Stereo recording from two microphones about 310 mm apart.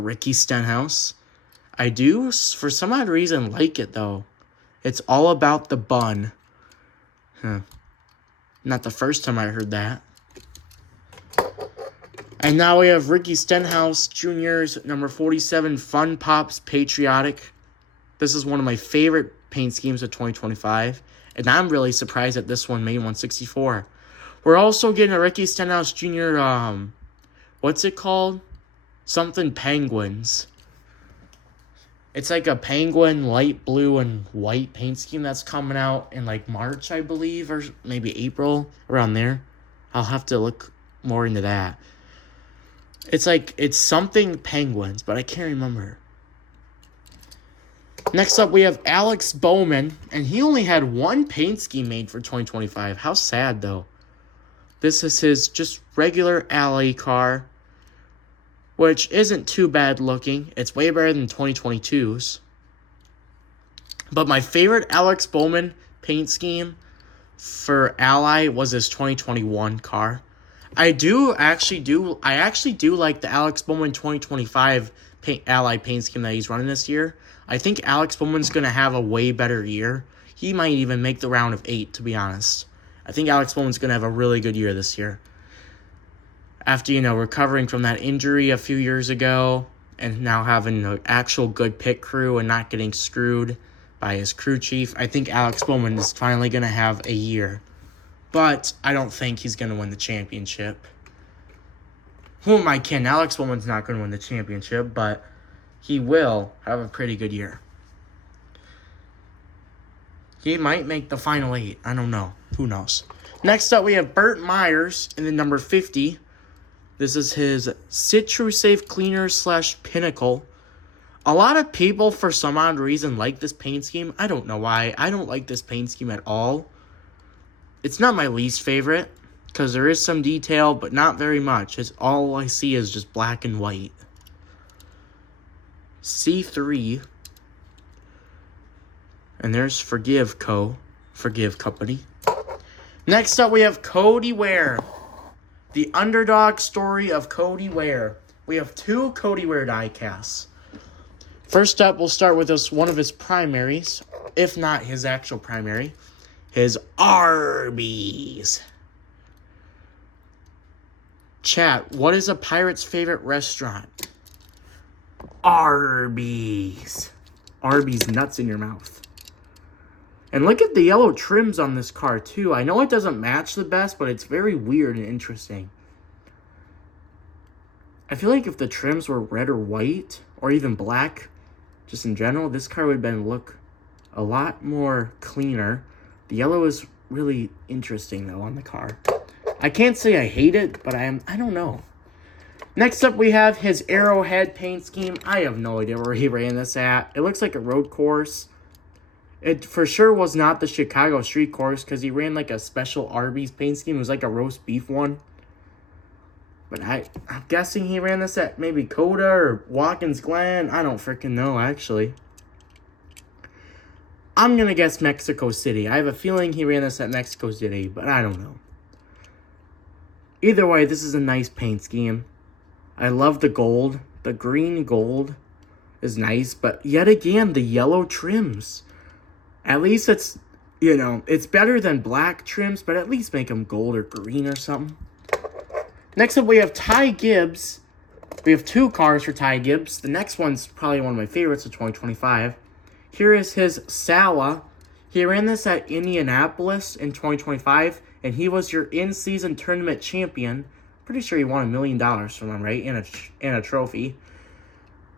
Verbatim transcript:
Ricky Stenhouse. I do, for some odd reason, like it, though. It's all about the bun. Huh. Not the first time I heard that. And now we have Ricky Stenhouse Junior's number forty-seven, Fun Pops Patriotic. This is one of my favorite paint schemes of twenty twenty-five. And I'm really surprised that this one made one sixty-four. We're also getting a Ricky Stenhouse Junior, um, what's it called? Something Penguins. It's like a penguin, light blue and white paint scheme that's coming out in like March, I believe, or maybe April, around there. I'll have to look more into that. It's like, it's something Penguins, but I can't remember. Next up, we have Alex Bowman, and he only had one paint scheme made for twenty twenty-five. How sad, though. This is his just regular alley car, which isn't too bad looking. It's way better than twenty twenty-two's. But my favorite Alex Bowman paint scheme for Ally was his twenty twenty-one car. I do actually do I actually do like the Alex Bowman twenty twenty-five paint, Ally paint scheme that he's running this year. I think Alex Bowman's going to have a way better year. He might even make the round of eight, to be honest. I think Alex Bowman's going to have a really good year this year. After, you know, recovering from that injury a few years ago and now having an actual good pit crew and not getting screwed by his crew chief, I think Alex Bowman is finally going to have a year. But I don't think he's going to win the championship. Who am I kidding? Alex Bowman's not going to win the championship, but he will have a pretty good year. He might make the final eight. I don't know. Who knows? Next up, we have Burt Myers in the number fifty. This is his CitruSafe Cleaner slash Pinnacle. A lot of people, for some odd reason, like this paint scheme. I don't know why. I don't like this paint scheme at all. It's not my least favorite, because there is some detail, but not very much. It's all I see is just black and white. C three. And there's Forgive Co. Forgive Company. Next up, we have Cody Ware. The underdog story of Cody Ware. We have two Cody Ware die casts. First up, we'll start with this, one of his primaries, if not his actual primary. His Arby's. Chat, what is a pirate's favorite restaurant? Arby's. Arby's nuts in your mouth. And look at the yellow trims on this car, too. I know it doesn't match the best, but it's very weird and interesting. I feel like if the trims were red or white, or even black, just in general, this car would have been look a lot more cleaner. The yellow is really interesting, though, on the car. I can't say I hate it, but I am, I don't know. Next up, we have his Arrowhead paint scheme. I have no idea where he ran this at. It looks like a road course. It for sure was not the Chicago street course, because he ran like a special Arby's paint scheme. It was like a roast beef one. But I, I'm guessing he ran this at maybe Coda or Watkins Glen. I don't freaking know, actually. I'm going to guess Mexico City. I have a feeling he ran this at Mexico City, but I don't know. Either way, this is a nice paint scheme. I love the gold. The green gold is nice, but yet again, the yellow trims. At least it's, you know, it's better than black trims, but at least make them gold or green or something. Next up, we have Ty Gibbs. We have two cars for Ty Gibbs. The next one's probably one of my favorites of twenty twenty-five. Here is his Sala. He ran this at Indianapolis in twenty twenty-five, and he was your in-season tournament champion. Pretty sure he won a million dollars from him, right? And a, and a trophy.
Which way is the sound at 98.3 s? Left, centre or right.
Centre.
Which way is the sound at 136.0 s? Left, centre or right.
Centre.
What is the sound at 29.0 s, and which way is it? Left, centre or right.
Speech, centre.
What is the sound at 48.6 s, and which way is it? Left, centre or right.
Speech, centre.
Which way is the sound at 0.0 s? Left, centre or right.
Centre.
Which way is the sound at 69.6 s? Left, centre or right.
Centre.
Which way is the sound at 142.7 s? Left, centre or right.
Centre.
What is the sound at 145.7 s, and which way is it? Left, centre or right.
Speech, centre.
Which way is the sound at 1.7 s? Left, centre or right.
Centre.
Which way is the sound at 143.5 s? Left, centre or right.
Centre.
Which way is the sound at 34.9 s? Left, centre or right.
Centre.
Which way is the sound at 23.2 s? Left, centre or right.
Centre.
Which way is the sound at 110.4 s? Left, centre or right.
Centre.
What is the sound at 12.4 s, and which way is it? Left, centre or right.
Speech, centre.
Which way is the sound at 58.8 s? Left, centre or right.
Centre.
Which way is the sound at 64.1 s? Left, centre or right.
Centre.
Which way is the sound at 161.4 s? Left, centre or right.
Centre.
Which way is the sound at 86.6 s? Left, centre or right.
Centre.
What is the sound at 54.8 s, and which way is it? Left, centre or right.
Speech, centre.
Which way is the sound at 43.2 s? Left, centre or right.
Centre.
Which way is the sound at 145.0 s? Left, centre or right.
Right.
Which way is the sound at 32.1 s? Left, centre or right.
Centre.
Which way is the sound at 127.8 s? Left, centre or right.
Centre.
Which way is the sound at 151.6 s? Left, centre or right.
Left.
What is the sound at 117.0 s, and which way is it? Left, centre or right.
Speech, centre.